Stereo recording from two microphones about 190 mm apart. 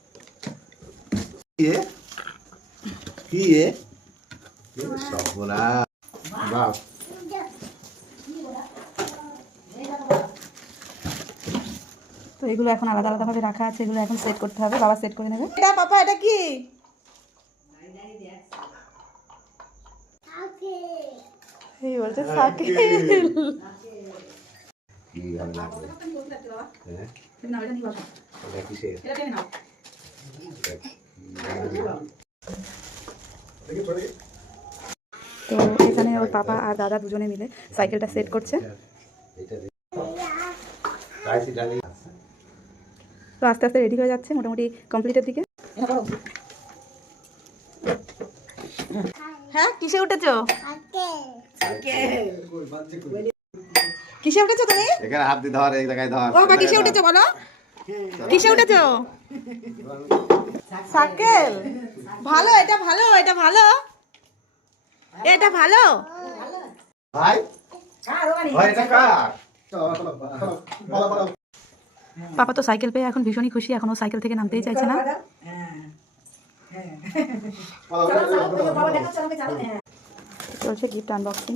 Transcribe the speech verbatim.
কি এ সবরা বাহ তো এগুলো এখন আলাদা আলাদাভাবে রাখা আছে, এগুলো এখন সেট করতে হবে, বাবা সেট করে নেবে। এটা পাপা এটা কি? এই বলছে সাকেল। কি ভালো লাগে হ্যাঁ না এটা নিবা এটা কিসে এটা কেন নাও তো এখানে ওর পাপা আর দাদা দুজনে মিলে সাইকেলটা সেট করছে। তো আস্তে আস্তে রেডি হয়ে যাচ্ছে, মোটামুটি কমপ্লিটের দিকে। হ্যাঁ কিসে উঠেছো? কিসে উঠেছো তুমি? এখানে হাত দিয়ে ধর, এই জায়গায় ধর। ও বাবা কিসে উঠেছো বলো? কিসে উঠেছো? সাইকেল ভালো, এটা ভালো, এটা ভালো, এটা ভালো ভাই। ভাই এটা কার? পাপা তো সাইকেল পেয়ে এখন ভীষণই খুশি, এখন ও সাইকেল থেকে নামতেই চাইছে না। চলছে গিফট আনবক্সিং।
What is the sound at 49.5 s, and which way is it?
A woman's voice, 25° left (ahead or behind).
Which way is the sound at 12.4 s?
20° left (ahead or behind).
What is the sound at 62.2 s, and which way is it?
A woman's voice, 15° left (ahead or behind).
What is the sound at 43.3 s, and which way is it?
A woman's voice, 10° left (ahead or behind).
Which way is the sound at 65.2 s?
40° left (ahead or behind).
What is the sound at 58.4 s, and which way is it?
A woman's voice, 60° left (ahead or behind).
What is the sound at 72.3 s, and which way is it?
A woman's voice, 10° left (ahead or behind).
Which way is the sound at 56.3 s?
45° left (ahead or behind).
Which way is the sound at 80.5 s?
20° left (ahead or behind).